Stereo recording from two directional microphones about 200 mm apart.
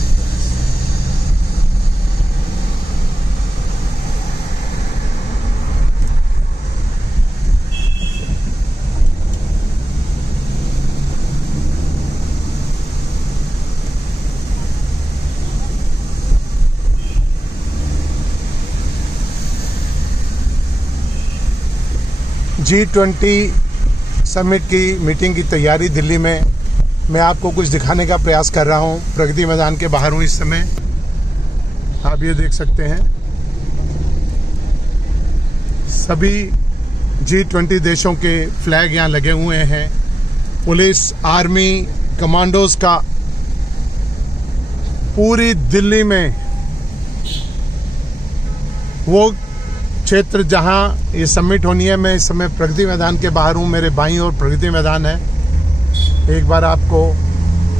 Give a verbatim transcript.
G twenty summit की meeting की तैयारी दिल्ली में मैं आपको कुछ दिखाने का प्रयास कर रहा हूं। प्रगति मैदान के बाहर हूं इस समय, आप ये देख सकते हैं। सभी जी ट्वेंटी देशों के फ्लैग यहां लगे हुए हैं। पुलिस, आर्मी, कमांडोज का पूरी दिल्ली में वो क्षेत्र जहां ये समिट होनी है, मैं इस समय प्रगति मैदान के बाहर हूं। मेरे बाईं ओर प्रगति मैदान है। एक बार आपको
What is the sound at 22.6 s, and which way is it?
A man's voice, 15° left (ahead or behind).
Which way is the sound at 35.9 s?
10° left (ahead or behind).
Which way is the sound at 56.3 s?
10° left (ahead or behind).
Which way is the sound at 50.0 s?
5° left (ahead or behind).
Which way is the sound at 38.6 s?
20° left (ahead or behind).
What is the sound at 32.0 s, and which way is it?
A man's voice, 15° left (ahead or behind).